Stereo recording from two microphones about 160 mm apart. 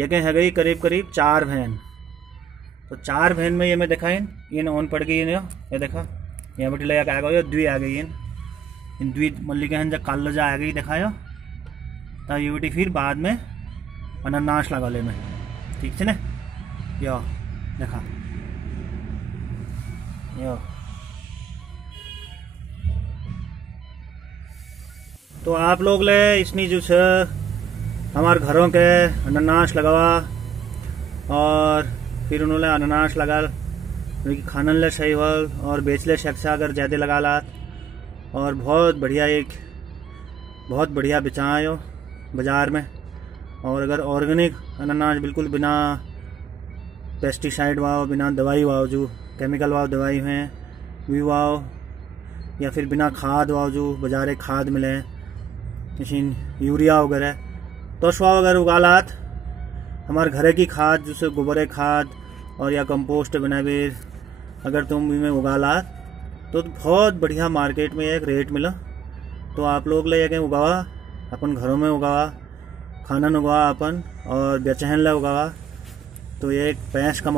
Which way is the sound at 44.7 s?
Centre (ahead or behind).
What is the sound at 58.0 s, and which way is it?
Speech, 15° right (ahead or behind).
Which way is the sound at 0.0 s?
15° right (ahead or behind).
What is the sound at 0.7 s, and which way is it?
Speech, centre (ahead or behind).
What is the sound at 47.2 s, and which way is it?
Speech, 15° right (ahead or behind).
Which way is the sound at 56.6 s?
15° right (ahead or behind).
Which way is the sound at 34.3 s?
20° right (ahead or behind).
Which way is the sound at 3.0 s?
15° right (ahead or behind).